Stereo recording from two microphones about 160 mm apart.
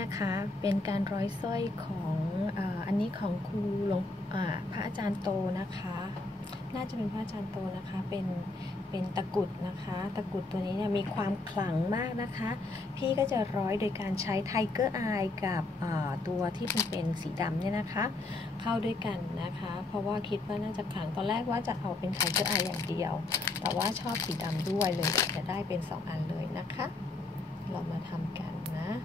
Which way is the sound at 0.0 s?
20° right (ahead or behind).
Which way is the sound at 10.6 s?
25° right (ahead or behind).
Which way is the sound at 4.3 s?
30° right (ahead or behind).